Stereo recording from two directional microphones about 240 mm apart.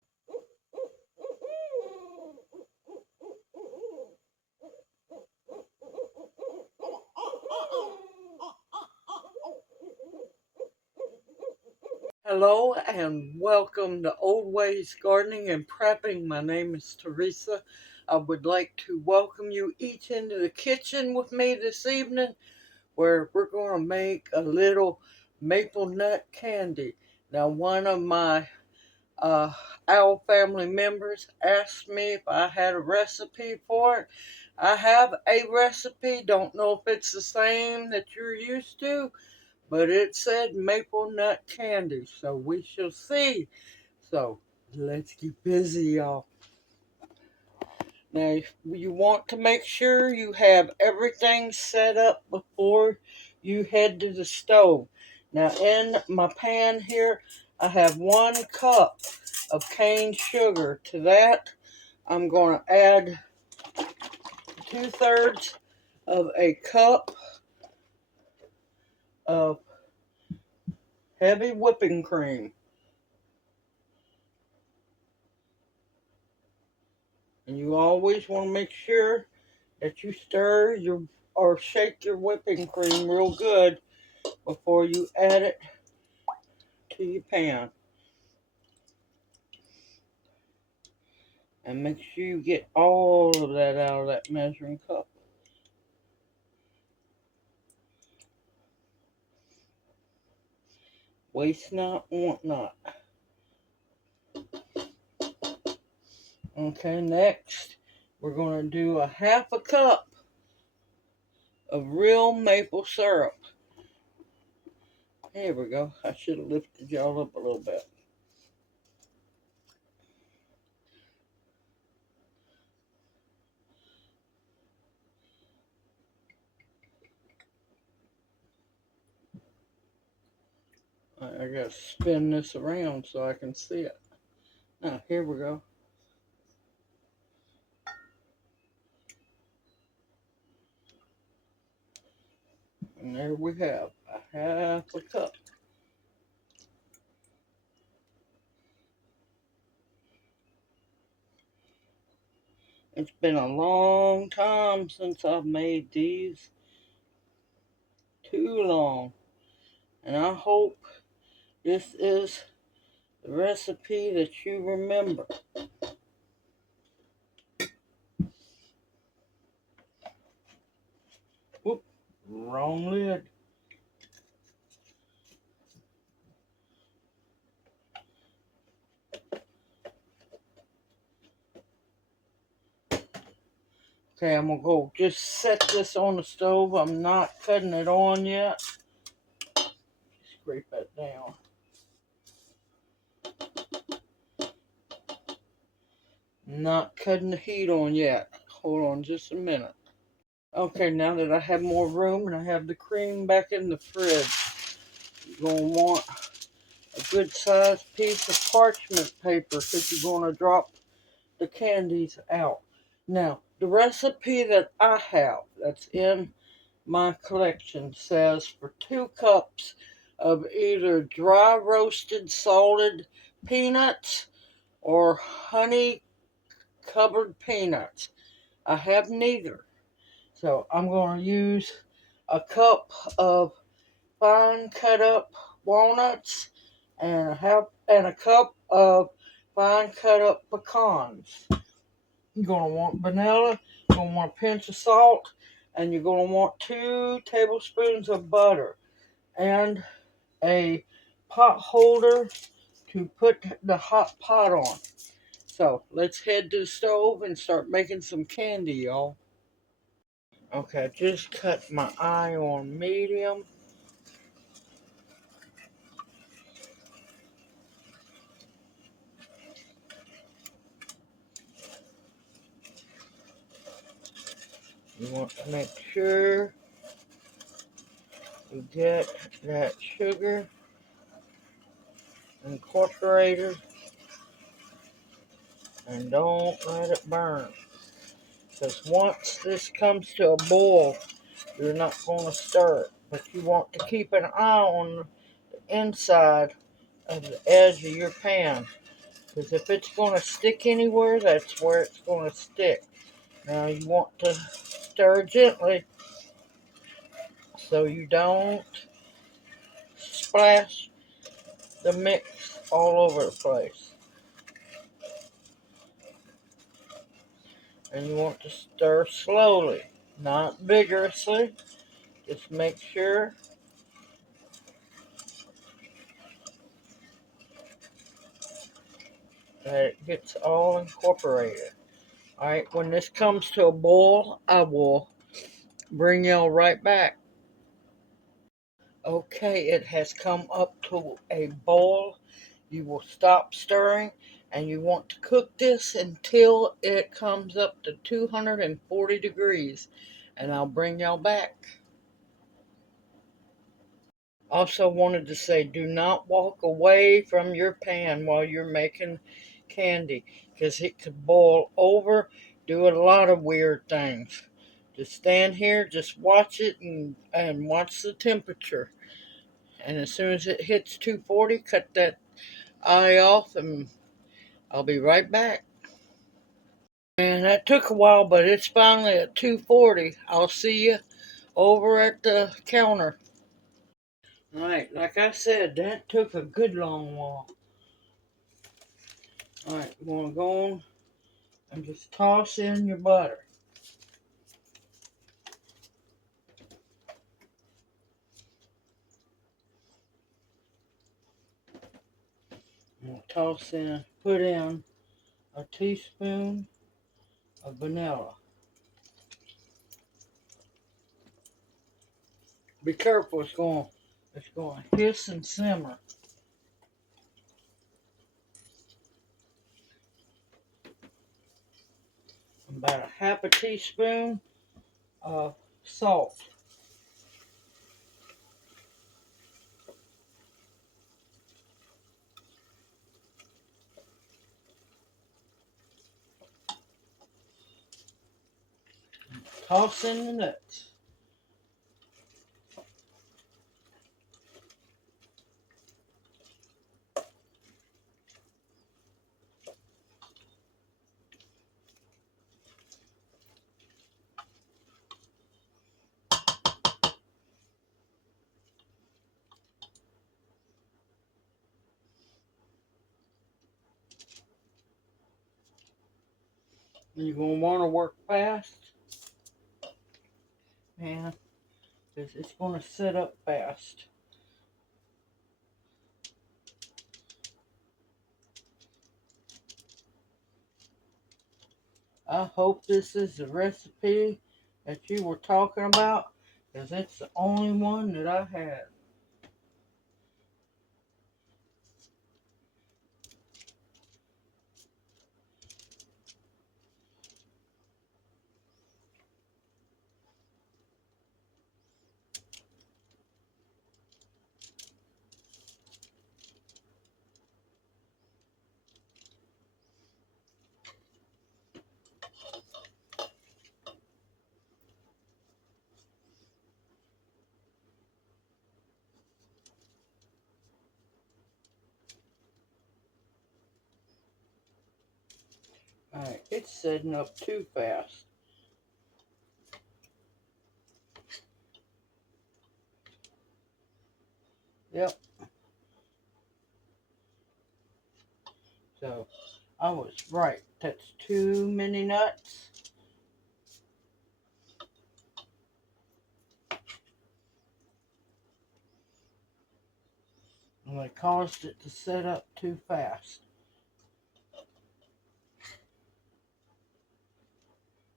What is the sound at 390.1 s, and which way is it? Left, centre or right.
Speech, right.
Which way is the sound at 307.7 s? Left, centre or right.
Right.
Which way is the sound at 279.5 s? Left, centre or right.
Right.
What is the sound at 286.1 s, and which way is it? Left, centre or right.
Speech, right.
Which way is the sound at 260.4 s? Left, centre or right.
Right.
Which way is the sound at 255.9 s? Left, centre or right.
Right.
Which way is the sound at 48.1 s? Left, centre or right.
Right.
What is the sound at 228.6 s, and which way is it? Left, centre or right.
Speech, right.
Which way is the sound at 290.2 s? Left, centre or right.
Right.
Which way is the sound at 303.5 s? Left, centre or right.
Right.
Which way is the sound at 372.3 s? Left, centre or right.
Right.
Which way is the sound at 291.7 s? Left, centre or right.
Right.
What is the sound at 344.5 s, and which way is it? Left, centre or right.
Speech, right.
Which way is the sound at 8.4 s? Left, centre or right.
Right.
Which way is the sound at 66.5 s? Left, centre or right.
Centre.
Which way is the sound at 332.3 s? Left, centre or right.
Right.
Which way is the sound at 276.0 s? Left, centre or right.
Right.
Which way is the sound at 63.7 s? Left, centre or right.
Centre.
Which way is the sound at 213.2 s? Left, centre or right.
Right.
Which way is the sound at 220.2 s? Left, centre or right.
Right.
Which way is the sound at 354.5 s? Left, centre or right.
Right.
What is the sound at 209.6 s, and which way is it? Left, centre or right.
Speech, centre.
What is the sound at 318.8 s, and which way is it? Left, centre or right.
Speech, right.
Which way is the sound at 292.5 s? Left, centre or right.
Centre.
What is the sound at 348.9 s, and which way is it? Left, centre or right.
Speech, right.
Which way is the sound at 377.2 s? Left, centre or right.
Right.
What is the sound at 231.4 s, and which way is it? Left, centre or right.
Speech, centre.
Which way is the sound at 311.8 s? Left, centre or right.
Right.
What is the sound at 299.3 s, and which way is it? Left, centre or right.
Speech, right.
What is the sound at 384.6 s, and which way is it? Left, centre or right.
Speech, right.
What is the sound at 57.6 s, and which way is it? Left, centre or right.
Speech, right.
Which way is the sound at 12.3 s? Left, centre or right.
Centre.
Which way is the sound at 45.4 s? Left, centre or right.
Centre.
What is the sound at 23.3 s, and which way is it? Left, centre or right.
Speech, centre.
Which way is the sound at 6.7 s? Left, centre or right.
Right.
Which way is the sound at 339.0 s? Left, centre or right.
Right.